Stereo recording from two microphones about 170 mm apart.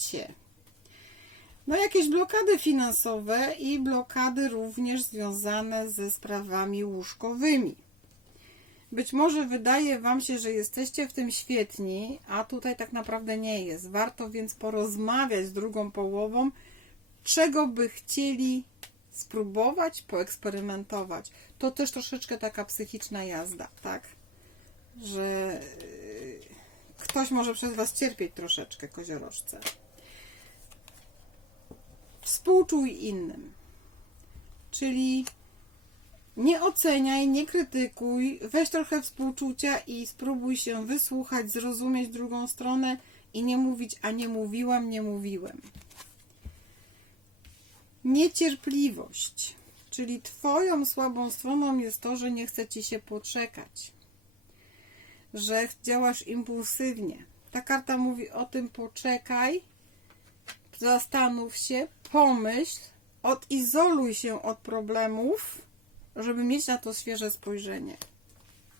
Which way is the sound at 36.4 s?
50° right (ahead or behind).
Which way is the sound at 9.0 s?
50° right (ahead or behind).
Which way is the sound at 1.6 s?
45° right (ahead or behind).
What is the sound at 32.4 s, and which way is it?
Speech, 50° right (ahead or behind).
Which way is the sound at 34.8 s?
50° right (ahead or behind).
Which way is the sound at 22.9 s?
60° right (ahead or behind).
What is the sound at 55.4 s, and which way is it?
Speech, 55° right (ahead or behind).